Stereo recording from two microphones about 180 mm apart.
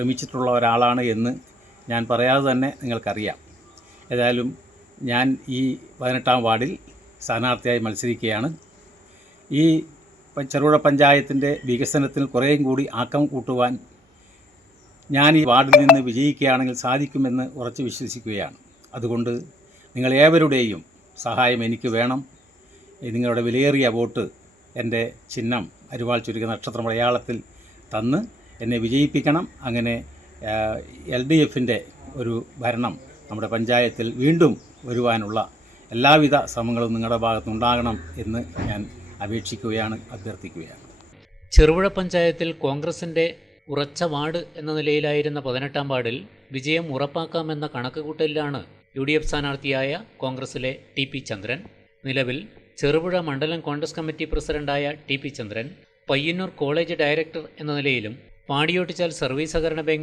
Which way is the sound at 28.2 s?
40° right (ahead or behind).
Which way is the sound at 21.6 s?
40° right (ahead or behind).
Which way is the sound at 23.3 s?
40° right (ahead or behind).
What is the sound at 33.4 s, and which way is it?
Speech, 45° right (ahead or behind).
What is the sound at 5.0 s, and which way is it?
Speech, 10° right (ahead or behind).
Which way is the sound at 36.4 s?
15° right (ahead or behind).